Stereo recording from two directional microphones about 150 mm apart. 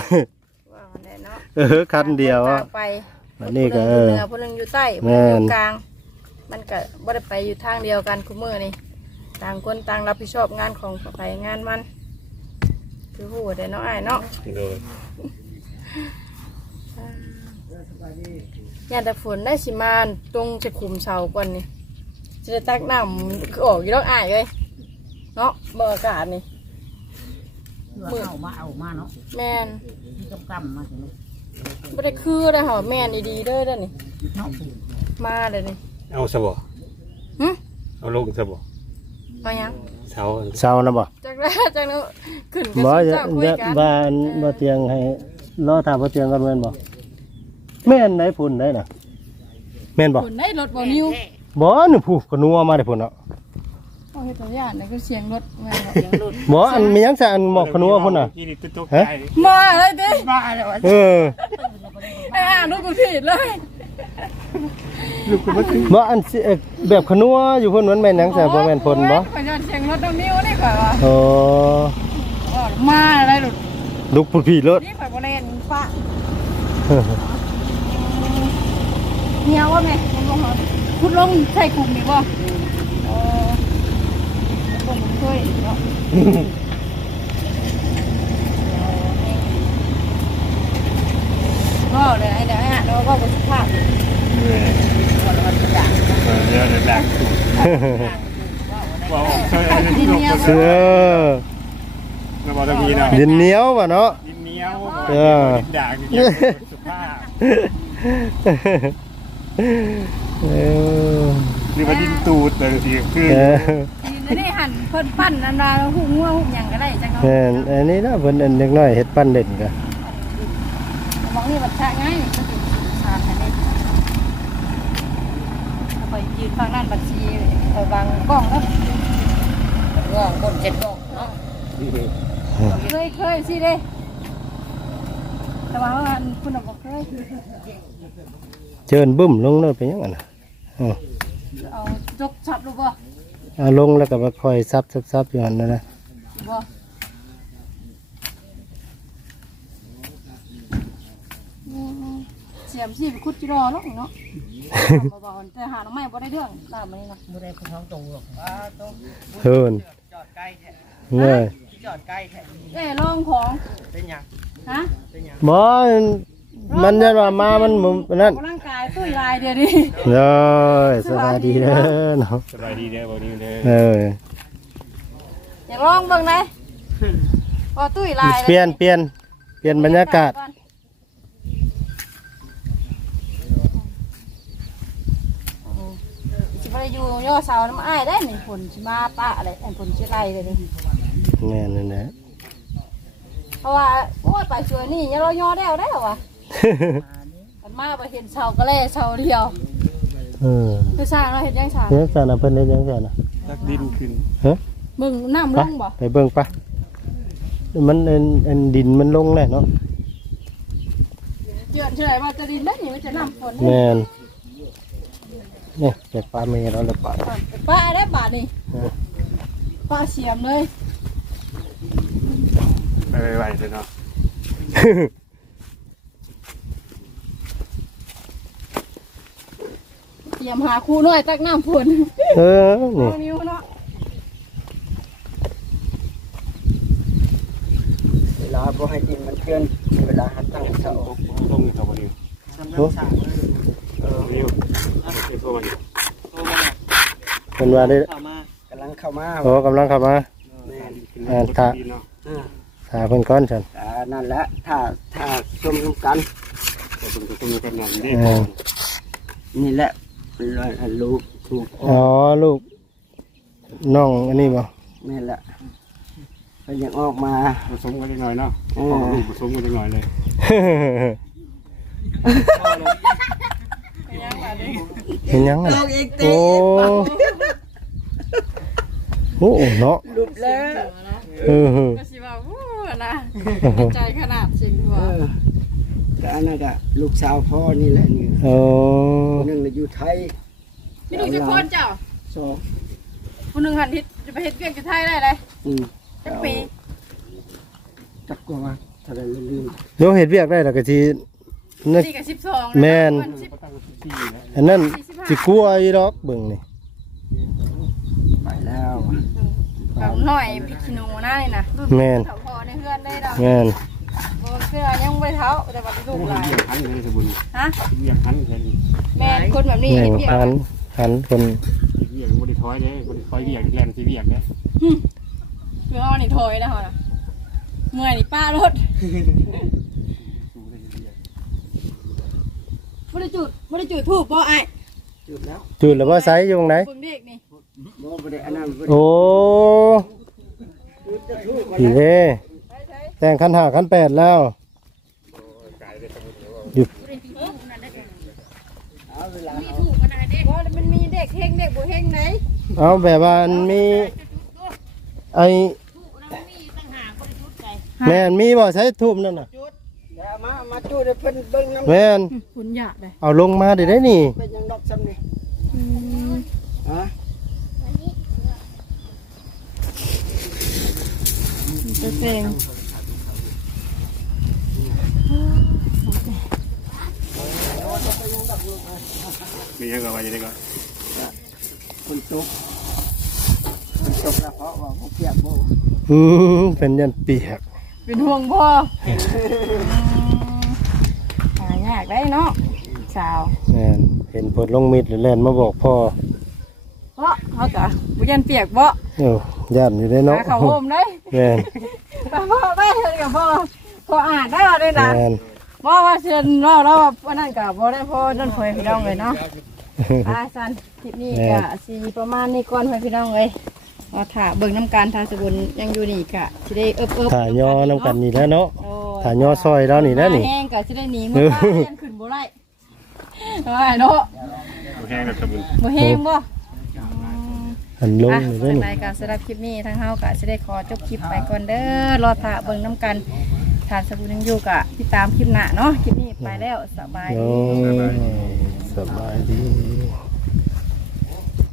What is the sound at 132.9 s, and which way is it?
Speech, 15° left (ahead or behind).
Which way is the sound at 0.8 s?
15° left (ahead or behind).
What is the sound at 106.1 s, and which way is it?
Speech, 20° left (ahead or behind).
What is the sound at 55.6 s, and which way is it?
Speech, 20° right (ahead or behind).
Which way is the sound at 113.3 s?
5° right (ahead or behind).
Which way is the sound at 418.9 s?
25° right (ahead or behind).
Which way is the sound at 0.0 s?
25° right (ahead or behind).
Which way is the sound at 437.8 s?
25° left (ahead or behind).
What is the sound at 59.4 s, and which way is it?
Speech, 15° left (ahead or behind).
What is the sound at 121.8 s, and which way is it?
Speech, centre (ahead or behind).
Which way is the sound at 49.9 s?
15° left (ahead or behind).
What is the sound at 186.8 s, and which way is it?
A woman's voice, 25° left (ahead or behind).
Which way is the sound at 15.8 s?
20° left (ahead or behind).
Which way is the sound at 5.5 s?
20° left (ahead or behind).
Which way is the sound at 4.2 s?
15° left (ahead or behind).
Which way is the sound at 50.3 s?
35° left (ahead or behind).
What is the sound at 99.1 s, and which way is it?
Speech, 30° right (ahead or behind).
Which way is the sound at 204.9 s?
30° left (ahead or behind).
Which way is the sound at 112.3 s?
25° right (ahead or behind).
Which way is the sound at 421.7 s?
25° right (ahead or behind).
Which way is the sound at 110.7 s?
30° left (ahead or behind).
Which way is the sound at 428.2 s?
Centre (ahead or behind).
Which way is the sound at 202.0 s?
25° right (ahead or behind).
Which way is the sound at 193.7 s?
25° left (ahead or behind).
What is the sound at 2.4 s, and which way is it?
Speech, 15° left (ahead or behind).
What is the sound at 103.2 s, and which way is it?
Speech, centre (ahead or behind).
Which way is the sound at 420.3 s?
45° right (ahead or behind).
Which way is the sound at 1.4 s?
10° right (ahead or behind).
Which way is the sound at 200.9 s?
25° left (ahead or behind).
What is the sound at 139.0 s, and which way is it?
Speech, centre (ahead or behind).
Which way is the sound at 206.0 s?
10° left (ahead or behind).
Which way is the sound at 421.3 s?
10° right (ahead or behind).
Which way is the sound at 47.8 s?
15° left (ahead or behind).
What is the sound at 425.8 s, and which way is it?
Speech, 30° right (ahead or behind).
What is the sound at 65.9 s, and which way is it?
Speech, centre (ahead or behind).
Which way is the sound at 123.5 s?
25° left (ahead or behind).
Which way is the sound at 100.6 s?
10° right (ahead or behind).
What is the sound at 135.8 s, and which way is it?
Speech, 15° left (ahead or behind).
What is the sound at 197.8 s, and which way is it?
A woman's voice, 30° left (ahead or behind).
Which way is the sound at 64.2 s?
15° left (ahead or behind).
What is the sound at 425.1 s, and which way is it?
Speech, 5° left (ahead or behind).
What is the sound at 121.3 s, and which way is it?
Vehicle, 20° left (ahead or behind).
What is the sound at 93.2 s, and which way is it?
Speech, 65° left (ahead or behind).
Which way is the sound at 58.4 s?
30° right (ahead or behind).